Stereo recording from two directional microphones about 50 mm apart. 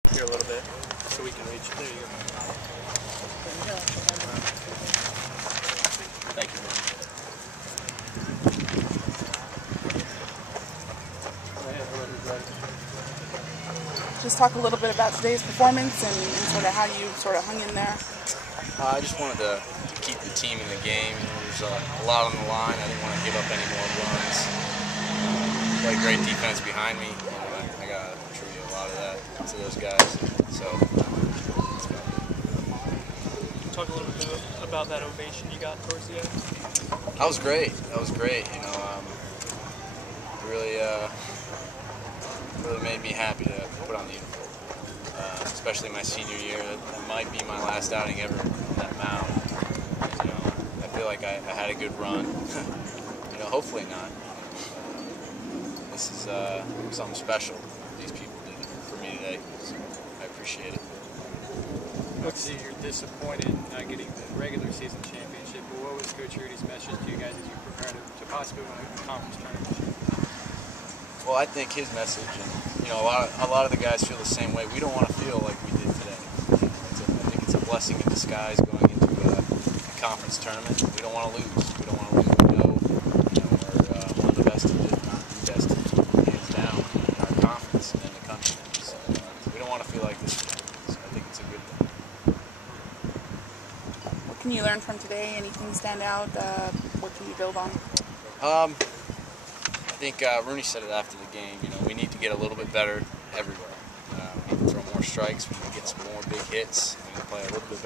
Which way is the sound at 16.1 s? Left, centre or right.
Right.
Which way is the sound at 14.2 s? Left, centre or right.
Left.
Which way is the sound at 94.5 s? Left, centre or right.
Left.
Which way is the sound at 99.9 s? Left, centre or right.
Centre.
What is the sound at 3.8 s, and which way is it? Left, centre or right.
Clip-clop, right.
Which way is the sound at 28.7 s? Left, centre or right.
Centre.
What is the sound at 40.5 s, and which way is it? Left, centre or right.
Speech, centre.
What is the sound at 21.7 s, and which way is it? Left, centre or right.
Vehicle, right.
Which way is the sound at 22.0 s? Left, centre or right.
Centre.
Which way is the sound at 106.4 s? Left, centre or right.
Centre.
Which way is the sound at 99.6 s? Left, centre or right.
Right.